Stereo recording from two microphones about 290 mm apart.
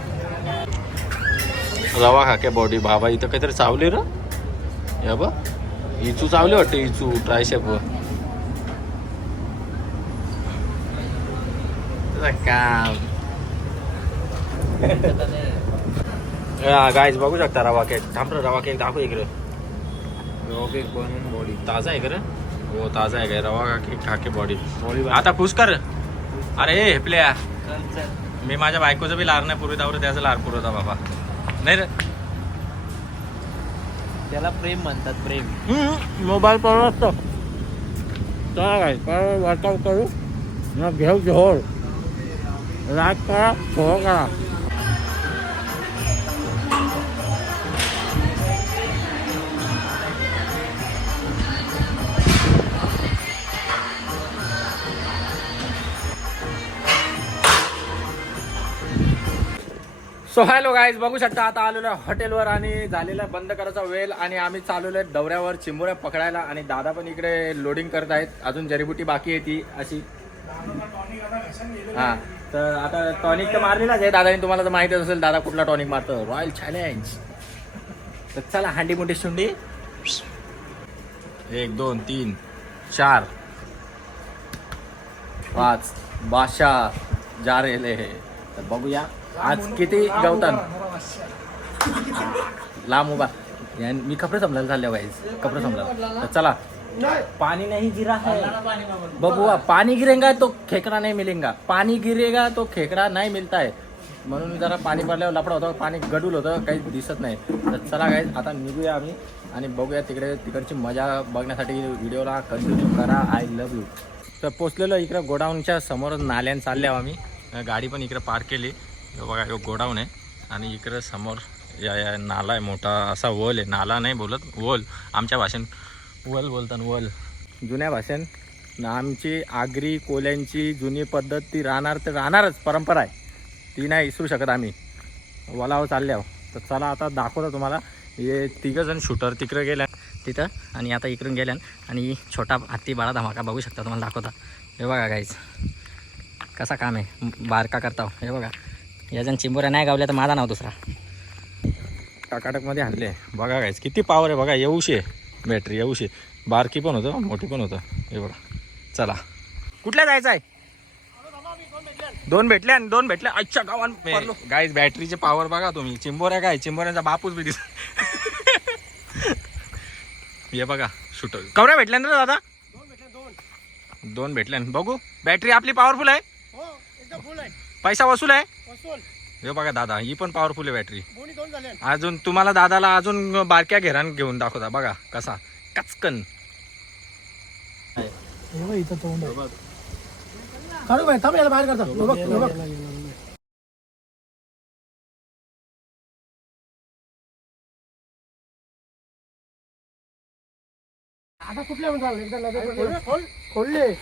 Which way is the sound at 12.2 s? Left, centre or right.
Centre.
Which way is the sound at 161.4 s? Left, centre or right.
Right.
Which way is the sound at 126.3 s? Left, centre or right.
Centre.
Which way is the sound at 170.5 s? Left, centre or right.
Centre.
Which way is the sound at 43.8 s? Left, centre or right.
Centre.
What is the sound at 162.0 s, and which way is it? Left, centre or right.
A man's voice, centre.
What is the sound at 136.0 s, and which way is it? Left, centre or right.
Speech, centre.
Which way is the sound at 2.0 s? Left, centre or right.
Centre.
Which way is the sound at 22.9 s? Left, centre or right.
Centre.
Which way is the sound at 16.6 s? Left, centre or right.
Centre.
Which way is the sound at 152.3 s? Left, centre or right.
Centre.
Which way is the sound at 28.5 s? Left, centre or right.
Centre.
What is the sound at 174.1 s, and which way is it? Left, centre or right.
Speech, centre.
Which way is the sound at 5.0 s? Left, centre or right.
Centre.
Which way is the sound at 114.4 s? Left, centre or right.
Centre.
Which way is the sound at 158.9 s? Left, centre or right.
Centre.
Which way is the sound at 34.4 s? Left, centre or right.
Centre.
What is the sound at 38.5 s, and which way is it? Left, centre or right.
Speech, centre.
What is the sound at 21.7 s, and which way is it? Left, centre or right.
Speech, centre.